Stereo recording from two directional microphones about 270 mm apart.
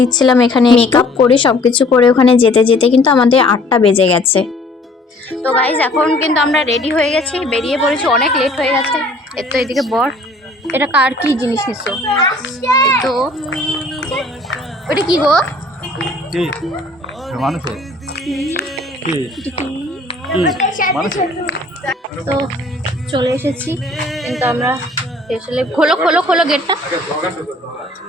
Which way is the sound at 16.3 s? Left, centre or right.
Centre.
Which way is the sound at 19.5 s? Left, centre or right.
Left.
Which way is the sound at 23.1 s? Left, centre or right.
Centre.